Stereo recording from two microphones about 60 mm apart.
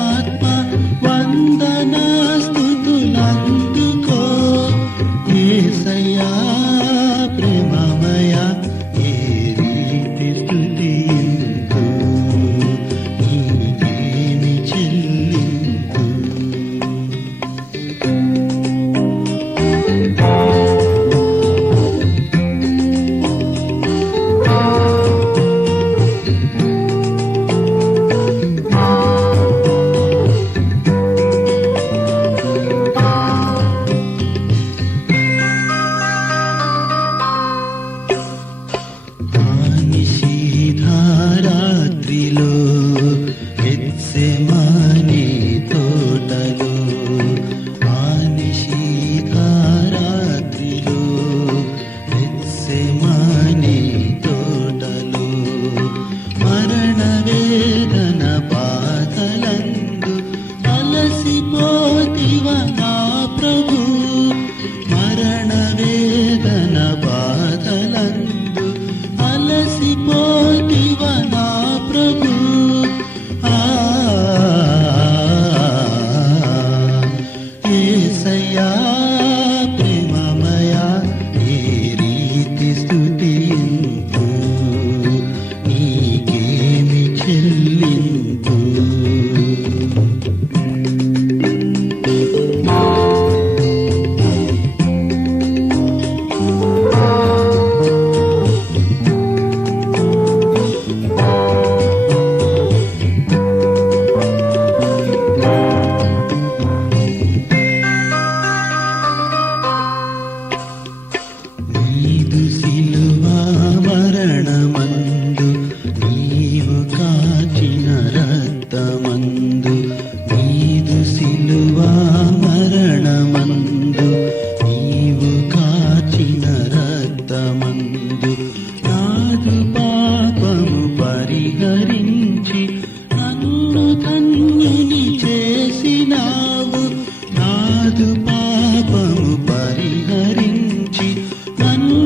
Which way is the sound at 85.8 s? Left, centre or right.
Left.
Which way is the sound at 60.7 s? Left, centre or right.
Left.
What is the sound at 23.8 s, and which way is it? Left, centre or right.
Music, left.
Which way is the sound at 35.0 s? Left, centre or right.
Left.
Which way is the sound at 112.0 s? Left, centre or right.
Left.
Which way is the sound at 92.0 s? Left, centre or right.
Left.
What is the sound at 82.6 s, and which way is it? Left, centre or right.
Music, left.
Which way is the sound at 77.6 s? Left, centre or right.
Left.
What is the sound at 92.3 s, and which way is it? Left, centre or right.
Music, left.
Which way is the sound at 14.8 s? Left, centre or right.
Left.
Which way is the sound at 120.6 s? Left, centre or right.
Left.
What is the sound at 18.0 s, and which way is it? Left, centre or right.
Music, left.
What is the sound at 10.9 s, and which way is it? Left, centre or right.
Music, left.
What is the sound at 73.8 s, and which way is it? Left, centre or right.
Music, left.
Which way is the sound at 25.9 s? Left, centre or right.
Left.